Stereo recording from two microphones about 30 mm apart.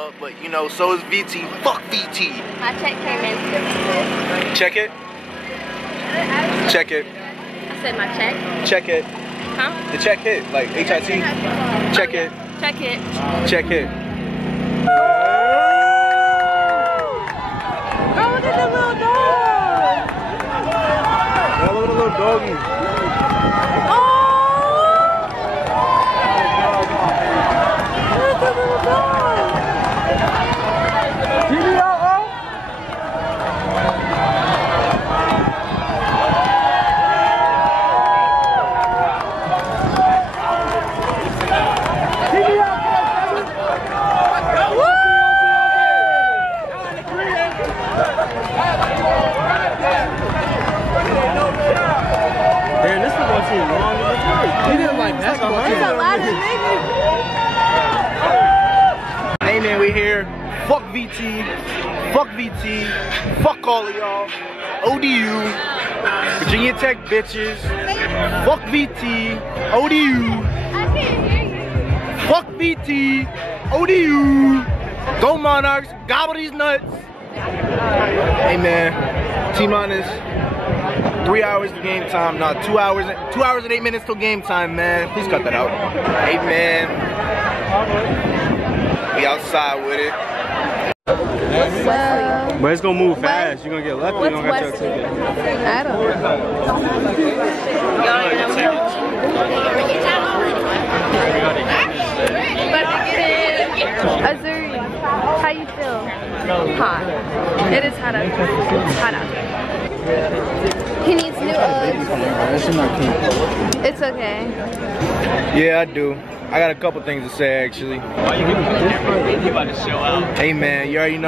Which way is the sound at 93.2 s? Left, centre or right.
Centre.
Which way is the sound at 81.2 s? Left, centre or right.
Centre.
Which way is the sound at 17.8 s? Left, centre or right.
Left.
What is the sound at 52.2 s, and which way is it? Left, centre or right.
Run, left.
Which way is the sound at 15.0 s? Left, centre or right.
Centre.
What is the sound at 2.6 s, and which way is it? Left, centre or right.
A woman's voice, left.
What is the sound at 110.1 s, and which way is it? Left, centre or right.
A man's voice, left.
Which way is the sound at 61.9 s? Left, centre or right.
Right.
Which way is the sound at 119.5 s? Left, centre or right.
Left.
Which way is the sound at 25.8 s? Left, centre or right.
Left.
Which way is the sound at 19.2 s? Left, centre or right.
Centre.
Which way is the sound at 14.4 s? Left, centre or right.
Centre.